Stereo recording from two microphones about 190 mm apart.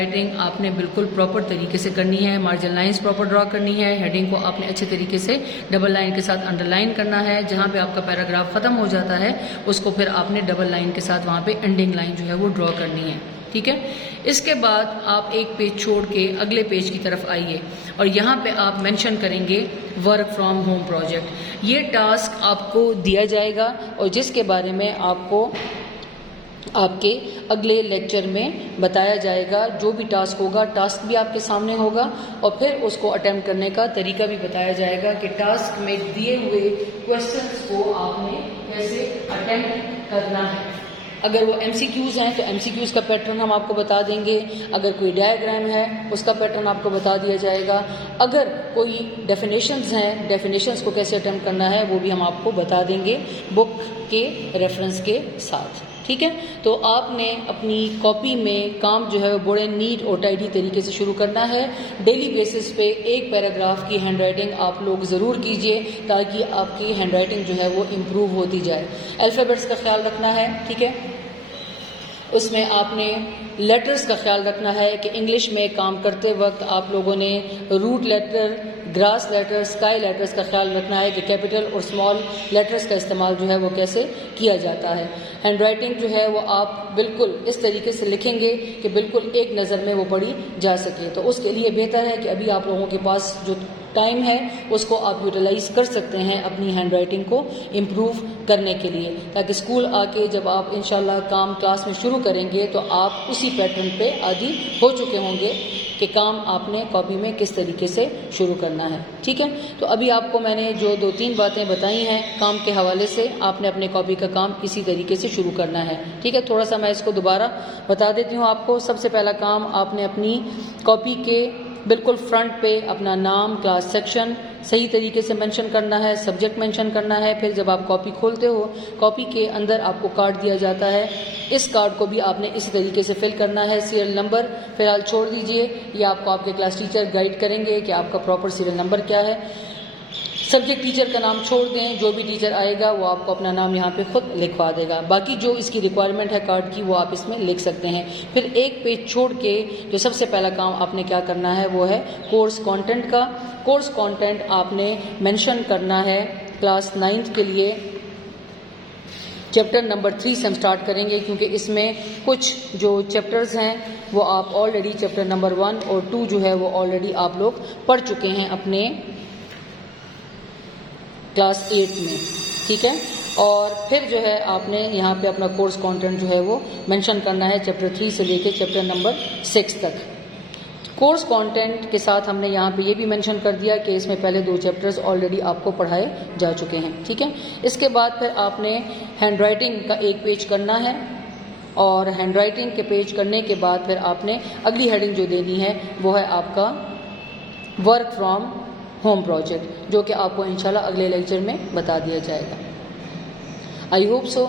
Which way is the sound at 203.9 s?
25° left (ahead or behind).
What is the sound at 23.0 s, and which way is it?
A woman's voice, 35° left (ahead or behind).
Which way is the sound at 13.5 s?
60° left (ahead or behind).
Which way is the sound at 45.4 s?
30° left (ahead or behind).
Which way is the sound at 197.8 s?
25° left (ahead or behind).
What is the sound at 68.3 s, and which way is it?
A woman's voice, 30° left (ahead or behind).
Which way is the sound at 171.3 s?
25° left (ahead or behind).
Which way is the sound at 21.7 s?
65° left (ahead or behind).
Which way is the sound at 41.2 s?
45° left (ahead or behind).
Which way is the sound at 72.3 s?
35° left (ahead or behind).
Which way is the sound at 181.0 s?
25° left (ahead or behind).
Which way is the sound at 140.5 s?
25° left (ahead or behind).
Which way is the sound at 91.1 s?
25° left (ahead or behind).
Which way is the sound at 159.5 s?
20° left (ahead or behind).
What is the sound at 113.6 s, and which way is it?
A woman's voice, 25° left (ahead or behind).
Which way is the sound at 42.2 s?
30° left (ahead or behind).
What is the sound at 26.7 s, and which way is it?
A woman's voice, 25° left (ahead or behind).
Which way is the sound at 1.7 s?
65° left (ahead or behind).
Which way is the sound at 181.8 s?
25° left (ahead or behind).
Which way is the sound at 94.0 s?
30° left (ahead or behind).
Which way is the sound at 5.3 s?
65° left (ahead or behind).